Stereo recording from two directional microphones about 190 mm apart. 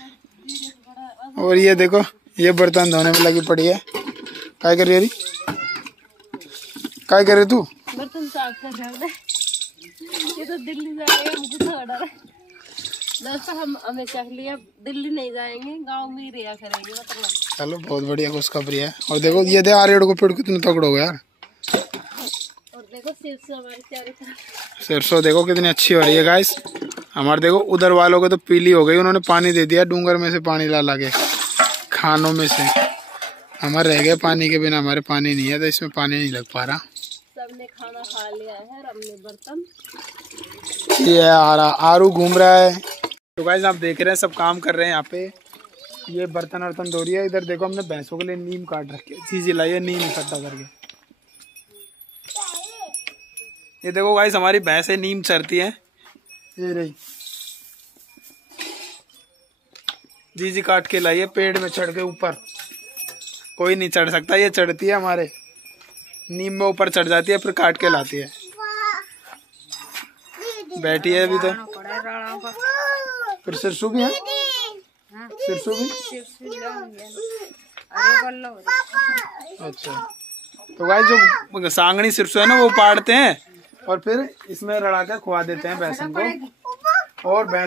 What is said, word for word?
और ये देखो ये बर्तन धोने में लगी पड़ी है। क्या कर रही है? क्या कर रही तू? बर्तन साफ कर रहा है। ये तो दिल्ली जाएगा, मुझे तो ऑर्डर है। दोस्तों हम हमें चख लिया, दिल्ली नहीं जाएंगे, गांव में ही रहा करेंगे मतलब। चलो बहुत बढ़िया खुशखबरी है। और देखो ये दे आरेड़ को पेड़ कितना तगड़ा हो गया यार। और देखो सरसों हमारी चारों तरफ, सरसों देखो कितनी अच्छी हो रही है गाइस। हमारे देखो उधर वालों को तो पीली हो गई, उन्होंने पानी दे दिया डूंगर में से पानी ला ला के खानों में से। हमारे रह गए पानी के बिना, हमारे पानी नहीं है तो इसमें पानी नहीं लग पा रहा। सबने खाना खा लिया है, हमने बर्तन। ये आरू घूम रहा है। तो गाइस आप देख रहे हैं सब काम कर रहे हैं यहाँ पे। ये बर्तन वर्तन धो रही है। इधर देखो हमने भैंसों के लिए नीम काट रखे, चीजें लाई है नीम इकट्ठा करके। ये देखो गाइस हमारी भैंसें नीम चरती है। ये रही जीजी काट के लाई है, पेड़ में चढ़ के ऊपर। कोई नहीं चढ़ सकता, ये चढ़ती है हमारे नीम में ऊपर चढ़ जाती है, फिर काट के लाती है। बैठी है अभी तो। फिर सिरसू भी है, सिरसू भी। अच्छा तो भाई जो सांगनी सिरसू है ना वो पाड़ते हैं और फिर इसमें रड़ा कर खुआ देते हैं भैंसों को। और भैंस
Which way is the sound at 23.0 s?
30° right (ahead or behind).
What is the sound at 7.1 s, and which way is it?
Speech, 10° left (ahead or behind).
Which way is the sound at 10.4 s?
15° right (ahead or behind).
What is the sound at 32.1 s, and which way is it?
Dishes, 20° right (ahead or behind).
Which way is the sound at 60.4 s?
10° right (ahead or behind).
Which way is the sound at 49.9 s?
30° right (ahead or behind).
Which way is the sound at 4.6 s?
20° left (ahead or behind).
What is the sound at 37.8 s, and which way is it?
Speech, 35° right (ahead or behind).